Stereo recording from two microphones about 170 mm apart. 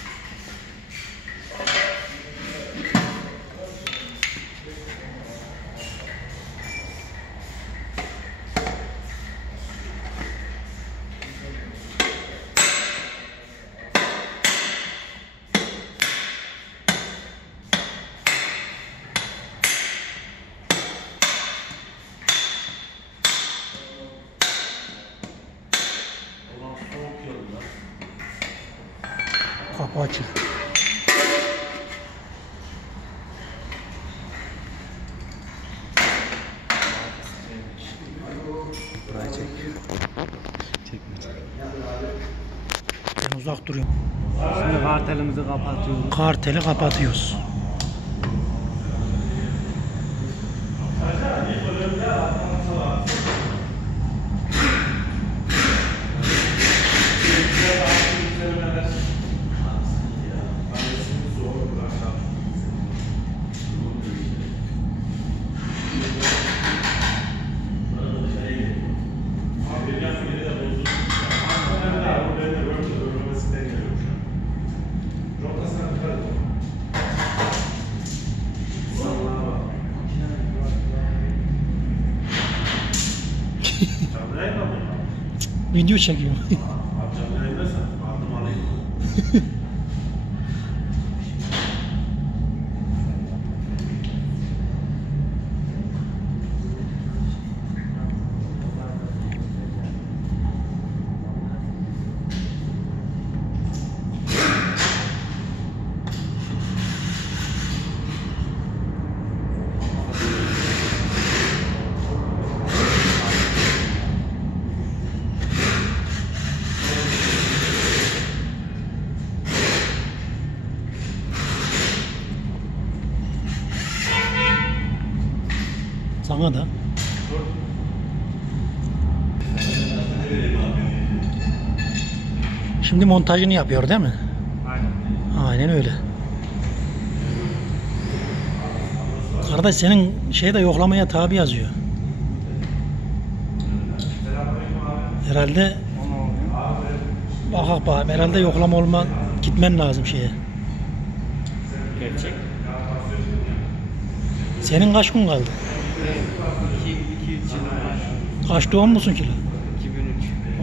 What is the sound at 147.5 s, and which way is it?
A man's voice, 35° right (ahead or behind).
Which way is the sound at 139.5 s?
40° right (ahead or behind).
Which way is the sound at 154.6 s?
40° right (ahead or behind).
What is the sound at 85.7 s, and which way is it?
Speech, 35° right (ahead or behind).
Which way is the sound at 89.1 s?
35° right (ahead or behind).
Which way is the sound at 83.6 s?
35° right (ahead or behind).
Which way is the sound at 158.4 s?
40° right (ahead or behind).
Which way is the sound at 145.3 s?
40° right (ahead or behind).